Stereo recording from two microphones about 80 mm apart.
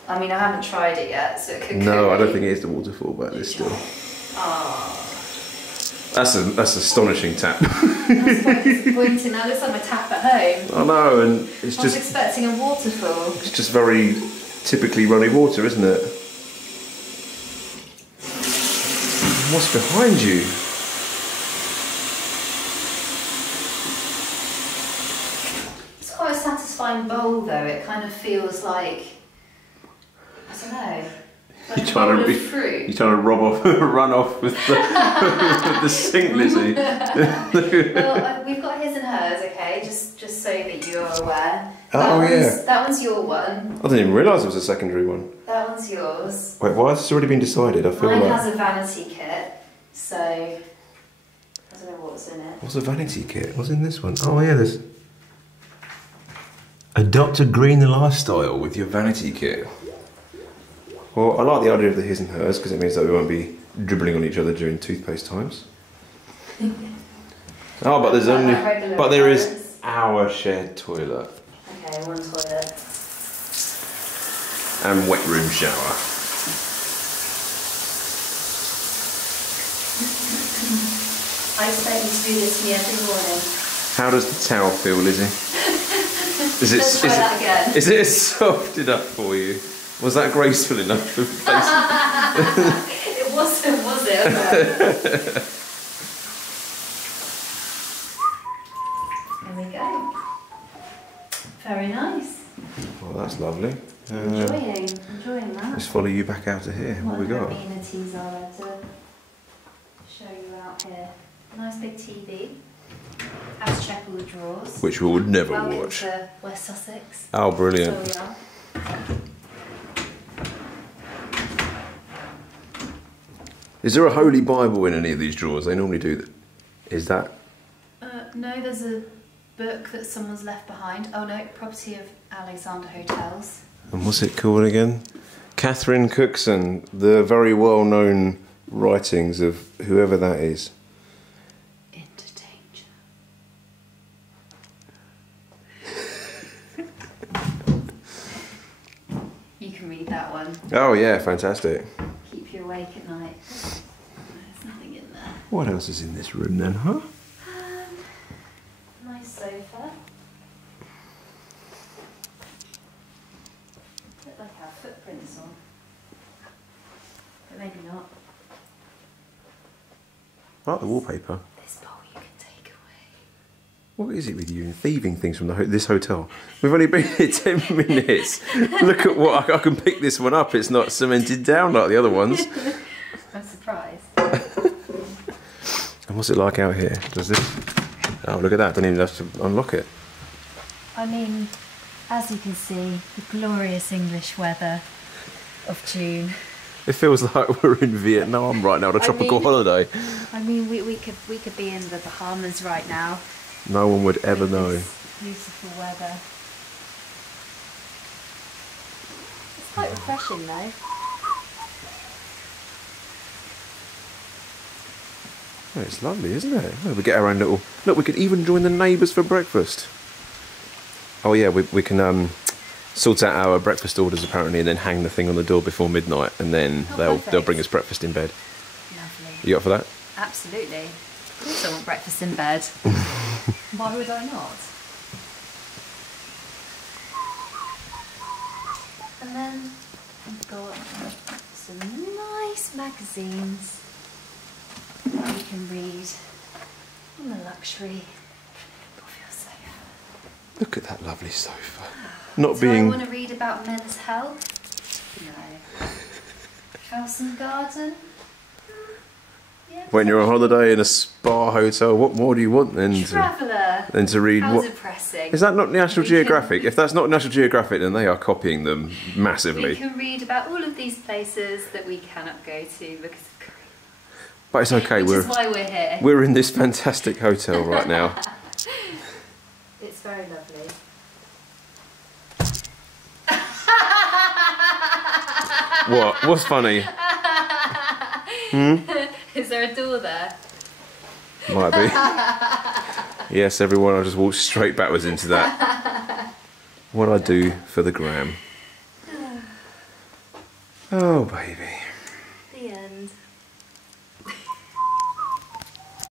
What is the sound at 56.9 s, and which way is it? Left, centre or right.
A man's voice, centre.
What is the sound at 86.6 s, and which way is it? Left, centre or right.
Speech, centre.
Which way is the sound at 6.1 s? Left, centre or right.
Centre.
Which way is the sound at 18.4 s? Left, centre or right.
Centre.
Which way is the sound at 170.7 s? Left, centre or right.
Right.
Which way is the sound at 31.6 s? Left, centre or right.
Centre.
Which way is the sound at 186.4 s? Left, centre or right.
Centre.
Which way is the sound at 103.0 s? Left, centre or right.
Centre.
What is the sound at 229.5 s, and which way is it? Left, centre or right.
Speech, centre.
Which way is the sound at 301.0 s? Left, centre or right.
Centre.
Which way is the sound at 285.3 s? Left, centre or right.
Centre.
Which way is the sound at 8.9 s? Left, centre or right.
Right.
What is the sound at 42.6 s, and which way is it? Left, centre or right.
Speech, right.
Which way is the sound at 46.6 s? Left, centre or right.
Centre.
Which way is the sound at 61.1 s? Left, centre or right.
Centre.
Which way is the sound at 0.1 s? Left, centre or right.
Centre.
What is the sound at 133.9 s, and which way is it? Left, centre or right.
Speech, centre.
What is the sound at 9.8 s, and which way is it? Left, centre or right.
Speech, centre.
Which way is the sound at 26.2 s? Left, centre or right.
Centre.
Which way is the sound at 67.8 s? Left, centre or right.
Centre.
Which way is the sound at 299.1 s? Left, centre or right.
Centre.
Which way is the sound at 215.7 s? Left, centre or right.
Centre.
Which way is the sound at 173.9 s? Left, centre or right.
Centre.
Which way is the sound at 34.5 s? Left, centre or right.
Centre.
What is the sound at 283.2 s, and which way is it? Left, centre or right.
Snicker, right.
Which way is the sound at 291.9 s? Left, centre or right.
Left.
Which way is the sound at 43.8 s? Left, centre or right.
Centre.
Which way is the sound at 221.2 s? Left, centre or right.
Centre.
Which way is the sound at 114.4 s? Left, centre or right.
Centre.